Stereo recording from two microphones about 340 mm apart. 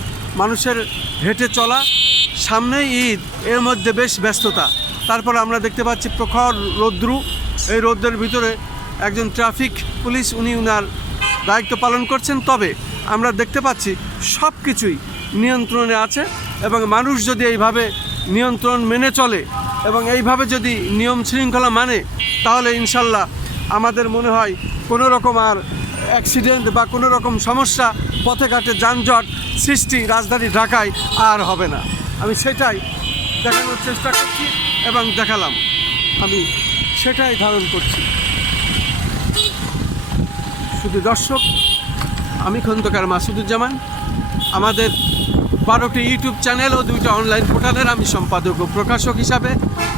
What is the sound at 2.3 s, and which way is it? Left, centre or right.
Speech, centre.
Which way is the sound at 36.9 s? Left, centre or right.
Left.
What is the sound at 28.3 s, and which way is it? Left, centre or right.
Speech, centre.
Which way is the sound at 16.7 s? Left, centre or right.
Centre.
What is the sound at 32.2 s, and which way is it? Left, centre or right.
Speech, centre.